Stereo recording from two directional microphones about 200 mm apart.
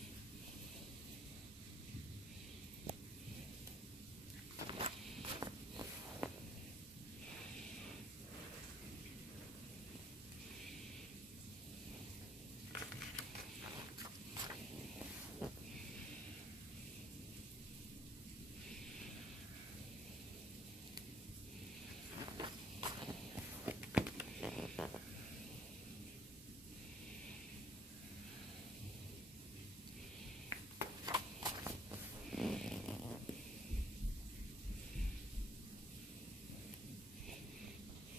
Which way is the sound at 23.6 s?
5° right (ahead or behind).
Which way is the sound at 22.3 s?
20° right (ahead or behind).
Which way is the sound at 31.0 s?
20° right (ahead or behind).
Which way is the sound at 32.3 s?
Centre (ahead or behind).